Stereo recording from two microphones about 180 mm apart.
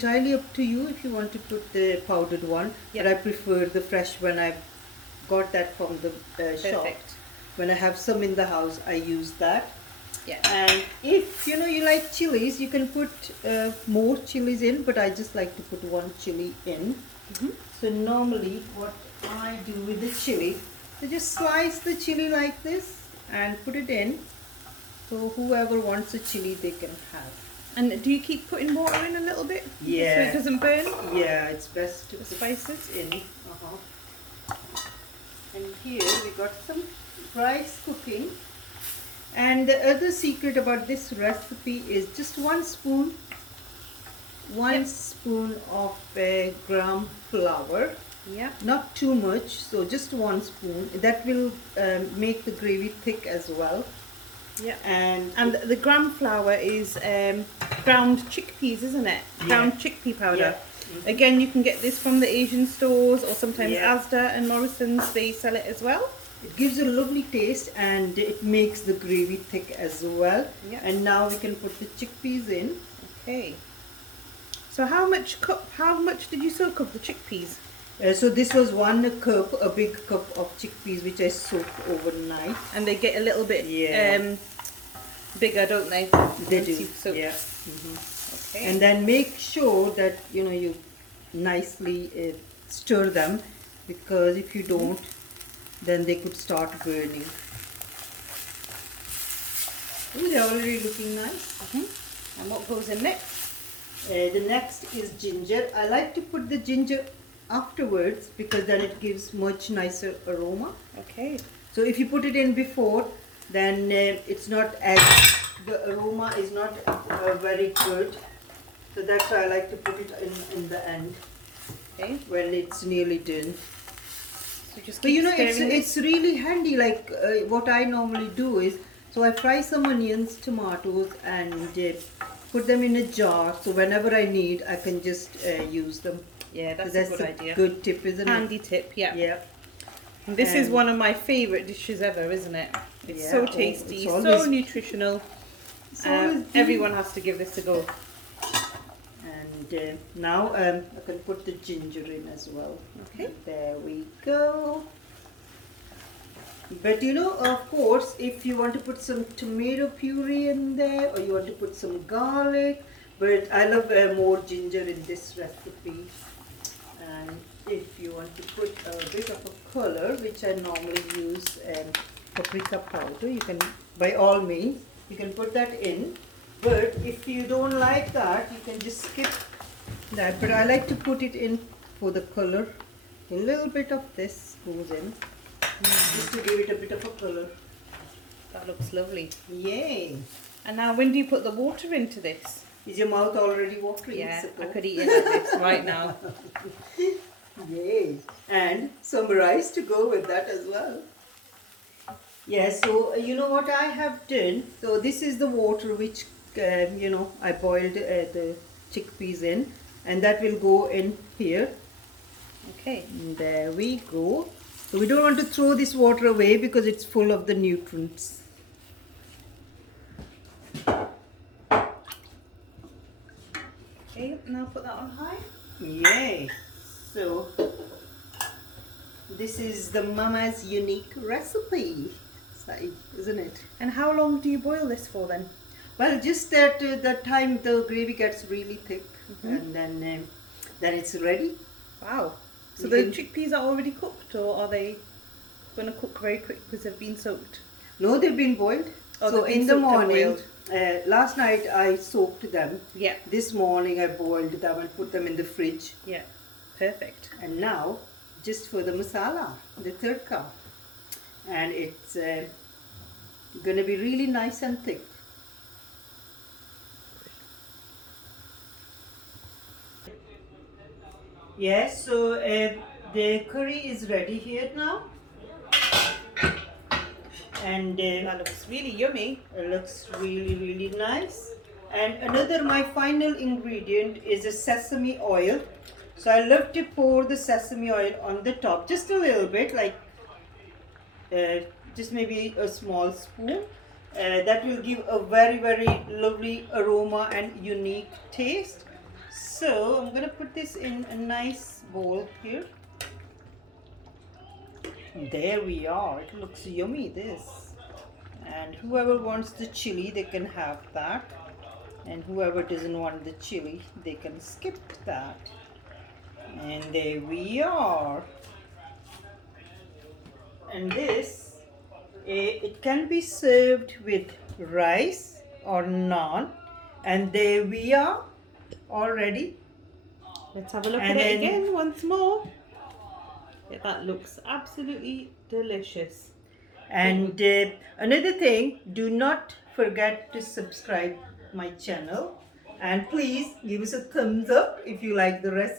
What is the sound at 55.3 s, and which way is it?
Speech, 55° right (ahead or behind).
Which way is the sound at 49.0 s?
60° left (ahead or behind).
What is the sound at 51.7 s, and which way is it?
Speech, 70° left (ahead or behind).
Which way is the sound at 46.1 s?
65° left (ahead or behind).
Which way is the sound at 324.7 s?
Centre (ahead or behind).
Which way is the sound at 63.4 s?
55° right (ahead or behind).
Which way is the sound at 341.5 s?
Centre (ahead or behind).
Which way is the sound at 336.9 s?
5° right (ahead or behind).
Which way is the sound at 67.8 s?
70° left (ahead or behind).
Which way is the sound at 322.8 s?
15° left (ahead or behind).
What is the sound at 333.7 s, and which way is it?
Speech, 35° right (ahead or behind).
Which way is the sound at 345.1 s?
Centre (ahead or behind).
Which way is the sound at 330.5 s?
35° right (ahead or behind).